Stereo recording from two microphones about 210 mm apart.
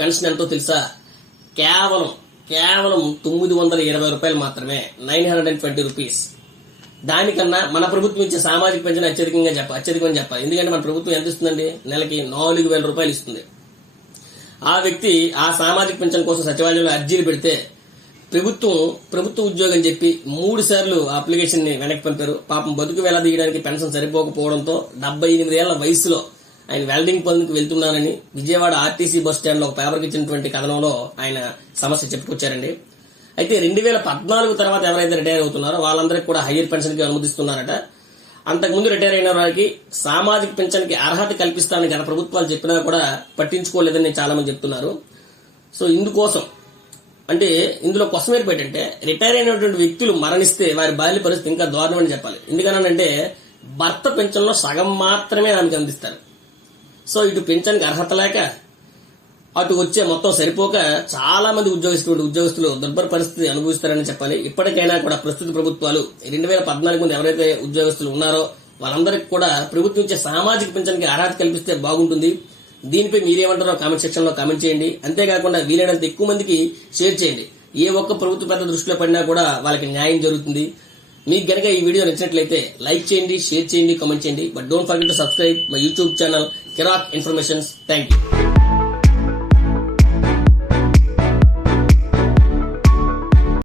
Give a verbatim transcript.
Pension ఎంతో తెలుసా? కేవలం కేవలం తొమ్మిది వందల ఇరవై రూపాయలు మాత్రమే, nine hundred and twenty rupees. దానికన్నా మన ప్రభుత్వం ఇచ్చే సామాజిక పెన్షన్ అత్యధికంగా చెప్ప అత్యధికమని చెప్పాలి. ఎందుకంటే మన ప్రభుత్వం ఎంత ఇస్తుందండి? నెలకి నాలుగు వేల రూపాయలు ఇస్తుంది. ఆ వ్యక్తి ఆ సామాజిక పెన్షన్ కోసం సచివాలయంలో అర్జీలు పెడితే ప్రభుత్వం ప్రభుత్వ ఉద్యోగం చెప్పి మూడు సార్లు అప్లికేషన్ ని వెనక్కి పంపారు. పాపం బతుకు వేల తీయడానికి పెన్షన్ సరిపోకపోవడంతో డెబ్బై ఎనిమిది ఏళ్ల వయసులో ఆయన వెల్డింగ్ పనులకు వెళ్తున్నానని విజయవాడ ఆర్టీసీ బస్ స్టాండ్ లో ఒక పేపర్కి ఇచ్చినటువంటి కథనంలో ఆయన సమస్య చెప్పుకొచ్చారండి. అయితే రెండు వేల పద్నాలుగు తర్వాత ఎవరైతే రిటైర్ అవుతున్నారో వాళ్ళందరికీ కూడా హయ్యర్ పెన్షన్ కి అనుమతిస్తున్నారట. అంతకుముందు రిటైర్ అయిన వారికి సామాజిక పెన్షన్ కి అర్హత కల్పిస్తానని గత ప్రభుత్వాలు చెప్పినా కూడా పట్టించుకోలేదని చాలా మంది చెప్తున్నారు. సో ఇందుకోసం అంటే ఇందులో కోసం ఏంటంటే రిటైర్ అయినటువంటి వ్యక్తులు మరణిస్తే వారి బాల్య పరిస్థితి ఇంకా దారుణమని చెప్పాలి. ఎందుకనంటే భర్త పెన్షన్ లో సగం మాత్రమే ఆమెకు అందిస్తారు. సో ఇటు పెన్షన్ కి అర్హత లేక అటు వచ్చే మొత్తం సరిపోక చాలా మంది ఉద్యోగస్తులు ఉద్యోగస్తులు దుర్భర పరిస్థితి అనుభవిస్తారని చెప్పాలి. ఇప్పటికైనా కూడా ప్రస్తుత ప్రభుత్వాలు రెండు వేల పద్నాలుగు మంది ఎవరైతే ఉద్యోగస్తులు ఉన్నారో వాళ్ళందరికీ కూడా ప్రభుత్వం ఇచ్చే సామాజిక పెన్షన్ కి అర్హత కల్పిస్తే బాగుంటుంది. దీనిపై మీరేమంటారో కామెంట్ సెక్షన్ లో కామెంట్ చేయండి. అంతేకాకుండా వీలైనంత ఎక్కువ మందికి షేర్ చేయండి. ఏ ఒక్క ప్రభుత్వ పెద్ద దృష్టిలో పడినా కూడా వాళ్ళకి న్యాయం జరుగుతుంది. మీకు గనక ఈ వీడియో నచ్చినట్లయితే లైక్ చేయండి, షేర్ చేయండి, కామెంట్ చేయండి. But don't forget to subscribe my YouTube channel Kirik informations. Thank you.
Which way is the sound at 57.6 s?
20° left (ahead or behind).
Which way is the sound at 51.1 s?
Centre (ahead or behind).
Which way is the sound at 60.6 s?
25° left (ahead or behind).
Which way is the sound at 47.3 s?
20° left (ahead or behind).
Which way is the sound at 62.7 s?
30° left (ahead or behind).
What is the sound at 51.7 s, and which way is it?
Speech, 20° left (ahead or behind).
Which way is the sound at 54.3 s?
15° left (ahead or behind).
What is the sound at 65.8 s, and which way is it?
Speech, 20° left (ahead or behind).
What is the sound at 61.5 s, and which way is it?
Speech, centre (ahead or behind).